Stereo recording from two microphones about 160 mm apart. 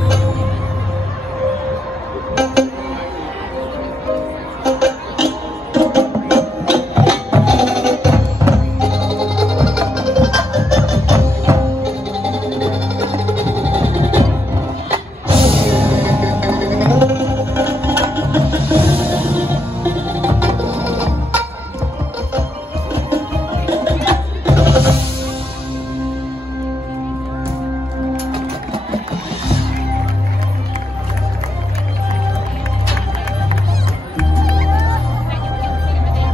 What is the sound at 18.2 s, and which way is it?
Music, 10° right (ahead or behind).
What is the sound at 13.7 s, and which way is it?
Music, 40° right (ahead or behind).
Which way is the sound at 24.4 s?
15° right (ahead or behind).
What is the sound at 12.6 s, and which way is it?
Music, 40° right (ahead or behind).